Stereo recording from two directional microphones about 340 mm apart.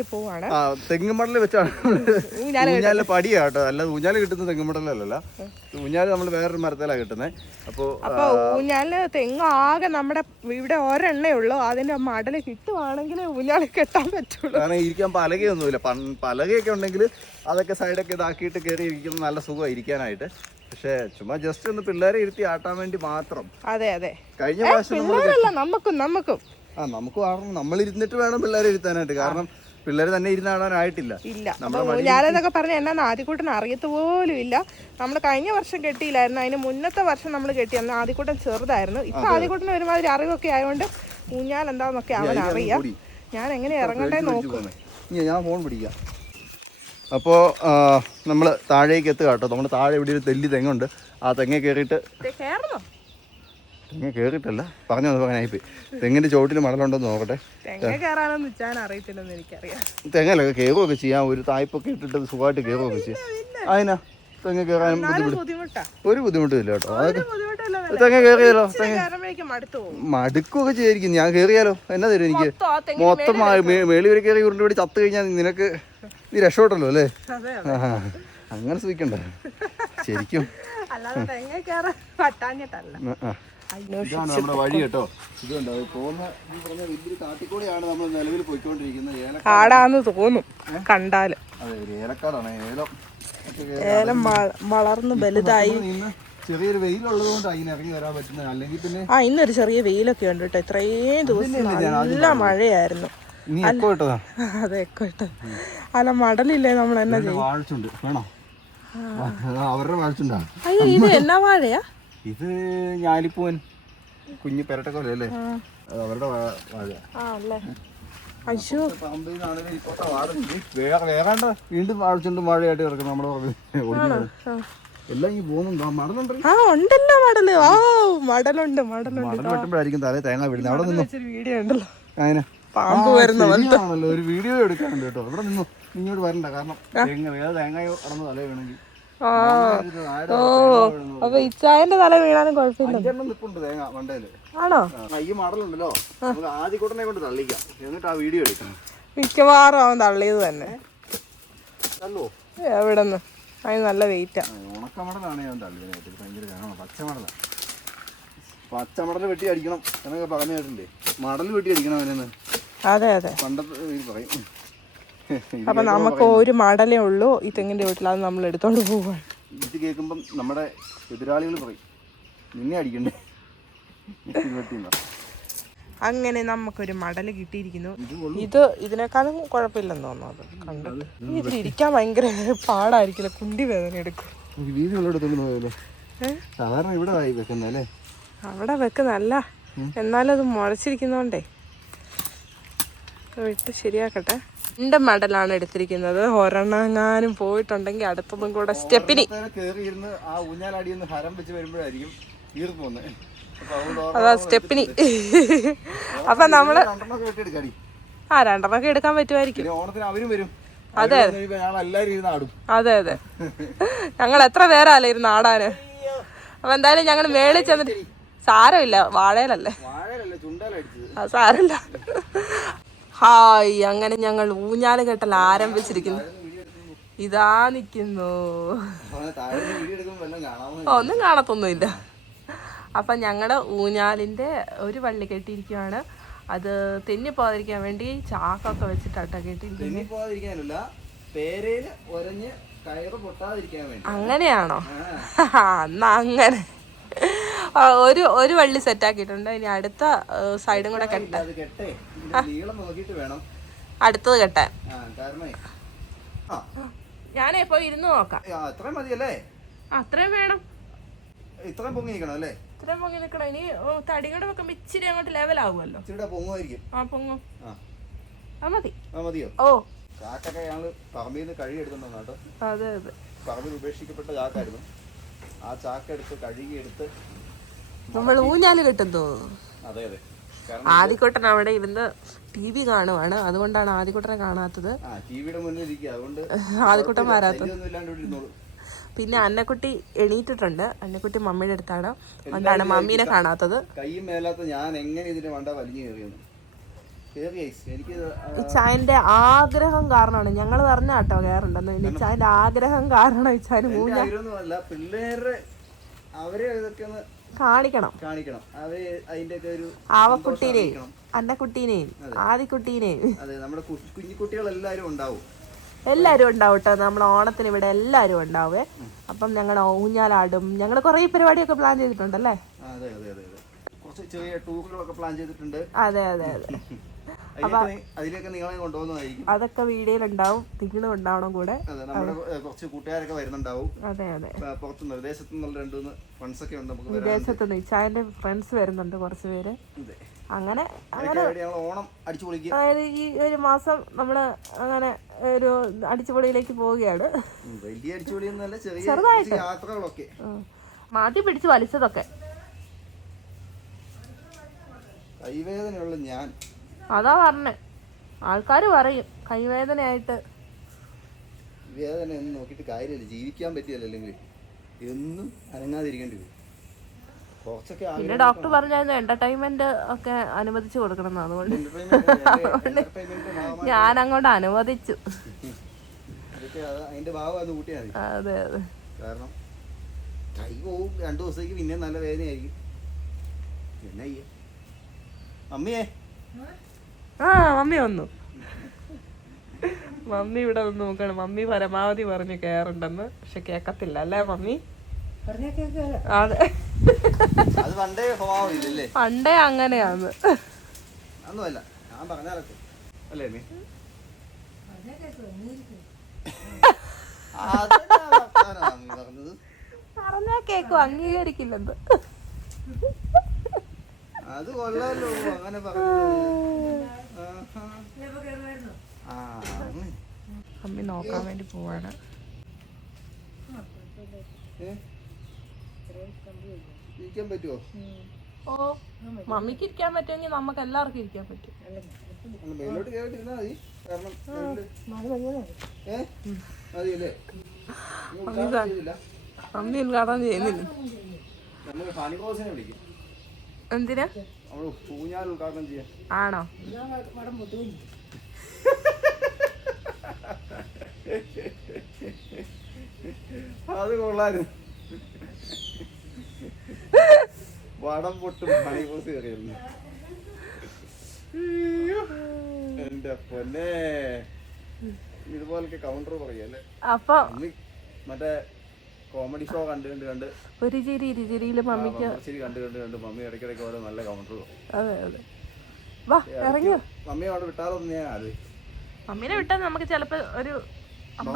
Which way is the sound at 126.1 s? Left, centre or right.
Centre.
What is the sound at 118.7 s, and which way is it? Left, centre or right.
Speech, centre.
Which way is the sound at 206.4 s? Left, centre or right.
Centre.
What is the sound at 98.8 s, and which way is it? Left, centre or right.
Speech, centre.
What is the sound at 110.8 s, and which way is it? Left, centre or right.
Speech, centre.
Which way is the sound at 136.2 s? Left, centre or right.
Centre.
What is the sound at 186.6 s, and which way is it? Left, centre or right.
Speech, centre.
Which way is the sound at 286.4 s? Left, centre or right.
Centre.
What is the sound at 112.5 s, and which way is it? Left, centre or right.
Speech, centre.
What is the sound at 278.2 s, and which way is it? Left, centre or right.
A woman's voice, centre.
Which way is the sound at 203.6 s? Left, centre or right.
Centre.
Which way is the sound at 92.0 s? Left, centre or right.
Centre.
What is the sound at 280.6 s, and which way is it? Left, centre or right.
A woman's voice, centre.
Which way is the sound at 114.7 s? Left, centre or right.
Centre.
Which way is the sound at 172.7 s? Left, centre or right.
Centre.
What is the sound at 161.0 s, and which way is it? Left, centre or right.
Speech, centre.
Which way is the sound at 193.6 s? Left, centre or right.
Centre.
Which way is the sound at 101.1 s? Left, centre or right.
Centre.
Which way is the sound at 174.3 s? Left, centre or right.
Centre.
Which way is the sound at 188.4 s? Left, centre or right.
Centre.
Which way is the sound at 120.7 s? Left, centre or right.
Centre.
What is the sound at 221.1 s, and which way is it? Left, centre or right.
Speech, centre.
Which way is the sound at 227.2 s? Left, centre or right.
Centre.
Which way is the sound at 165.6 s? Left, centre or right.
Centre.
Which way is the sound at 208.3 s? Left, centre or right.
Centre.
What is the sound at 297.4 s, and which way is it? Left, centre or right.
Speech, centre.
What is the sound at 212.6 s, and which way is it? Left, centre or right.
Speech, centre.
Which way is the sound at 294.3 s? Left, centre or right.
Centre.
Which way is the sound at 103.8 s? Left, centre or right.
Centre.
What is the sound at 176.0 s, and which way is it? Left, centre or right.
Speech, centre.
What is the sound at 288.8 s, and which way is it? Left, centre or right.
A woman's voice, centre.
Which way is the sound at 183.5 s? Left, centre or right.
Centre.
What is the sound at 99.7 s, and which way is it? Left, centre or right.
Speech, left.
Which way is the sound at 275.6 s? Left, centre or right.
Centre.